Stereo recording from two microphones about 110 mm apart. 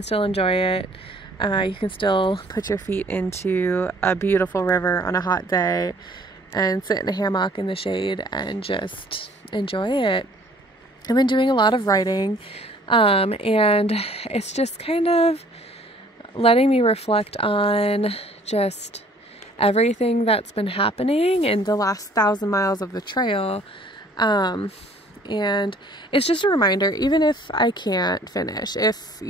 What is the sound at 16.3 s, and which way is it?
Speech, 60° left (ahead or behind).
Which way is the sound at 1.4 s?
50° left (ahead or behind).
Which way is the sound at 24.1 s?
40° left (ahead or behind).